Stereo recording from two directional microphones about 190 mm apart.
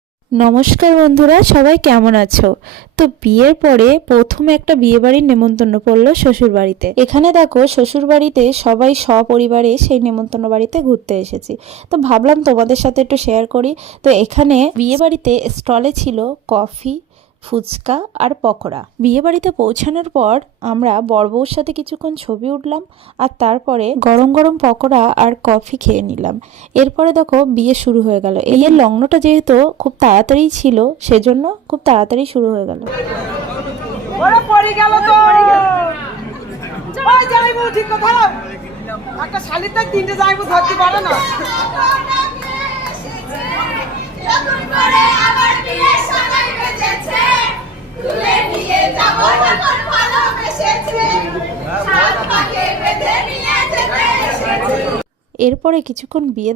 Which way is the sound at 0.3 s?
45° right (ahead or behind).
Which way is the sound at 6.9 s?
40° right (ahead or behind).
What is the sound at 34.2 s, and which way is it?
A woman's voice, 5° left (ahead or behind).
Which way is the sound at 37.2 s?
20° left (ahead or behind).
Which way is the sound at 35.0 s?
5° right (ahead or behind).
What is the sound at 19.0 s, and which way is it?
Speech, 40° right (ahead or behind).